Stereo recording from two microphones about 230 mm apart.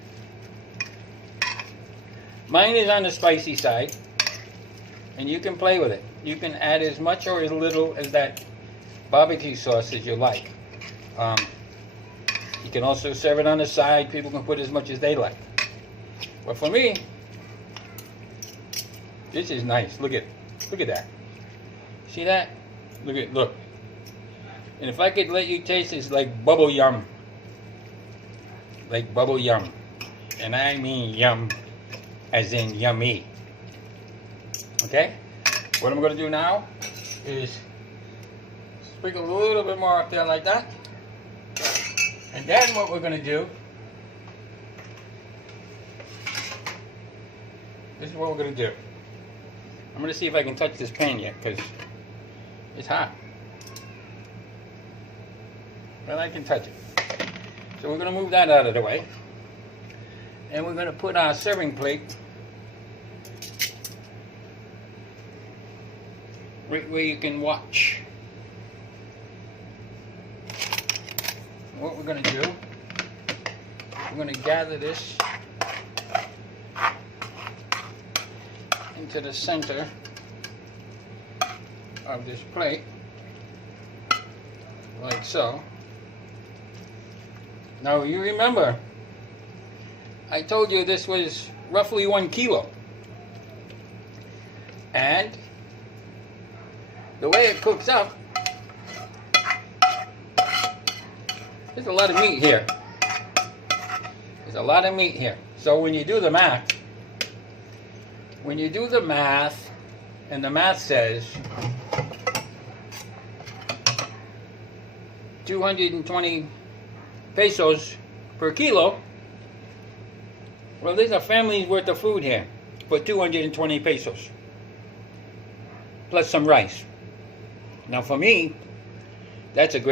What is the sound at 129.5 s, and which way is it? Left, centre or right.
A man's voice, left.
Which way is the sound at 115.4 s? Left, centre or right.
Centre.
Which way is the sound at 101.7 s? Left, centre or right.
Left.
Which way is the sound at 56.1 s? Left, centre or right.
Centre.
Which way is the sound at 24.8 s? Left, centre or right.
Left.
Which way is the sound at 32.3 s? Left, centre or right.
Centre.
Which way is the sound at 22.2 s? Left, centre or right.
Left.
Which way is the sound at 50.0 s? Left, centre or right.
Centre.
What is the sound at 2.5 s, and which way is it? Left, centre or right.
Speech, centre.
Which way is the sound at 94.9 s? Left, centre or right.
Centre.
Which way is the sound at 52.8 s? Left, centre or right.
Centre.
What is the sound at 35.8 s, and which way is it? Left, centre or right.
A man's voice, left.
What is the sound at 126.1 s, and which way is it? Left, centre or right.
A man's voice, left.